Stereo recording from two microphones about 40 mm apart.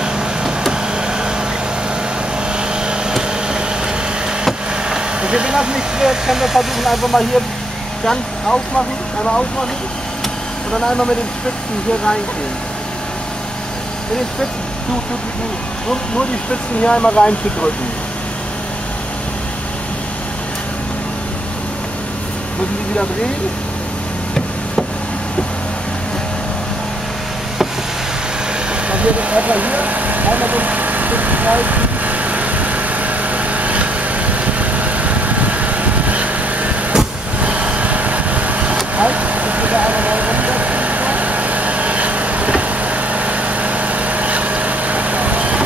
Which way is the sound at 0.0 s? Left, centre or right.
Centre.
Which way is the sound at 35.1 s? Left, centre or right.
Right.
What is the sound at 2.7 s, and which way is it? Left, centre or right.
Vehicle, right.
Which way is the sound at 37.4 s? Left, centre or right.
Right.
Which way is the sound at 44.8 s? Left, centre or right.
Right.